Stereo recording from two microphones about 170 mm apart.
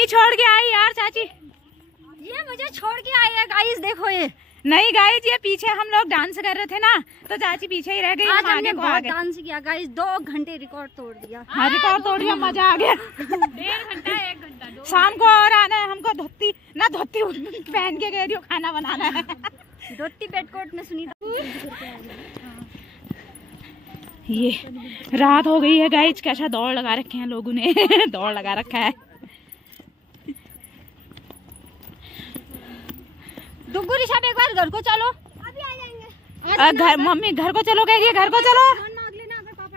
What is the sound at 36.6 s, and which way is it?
Speech, 5° right (ahead or behind).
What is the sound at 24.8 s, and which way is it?
A woman's voice, centre (ahead or behind).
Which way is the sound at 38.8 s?
75° right (ahead or behind).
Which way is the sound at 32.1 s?
Centre (ahead or behind).